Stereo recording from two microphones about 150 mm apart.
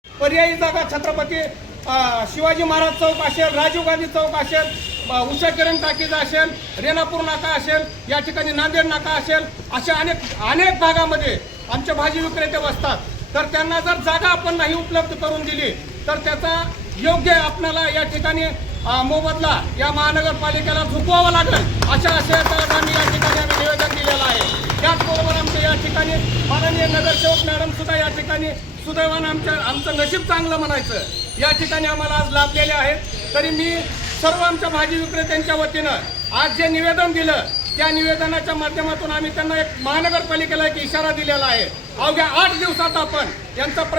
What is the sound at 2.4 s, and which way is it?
A man's voice, 15° right (ahead or behind).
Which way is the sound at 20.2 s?
35° right (ahead or behind).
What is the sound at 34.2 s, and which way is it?
A man's voice, 5° right (ahead or behind).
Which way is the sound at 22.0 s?
Centre (ahead or behind).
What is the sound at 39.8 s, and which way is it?
A man's voice, centre (ahead or behind).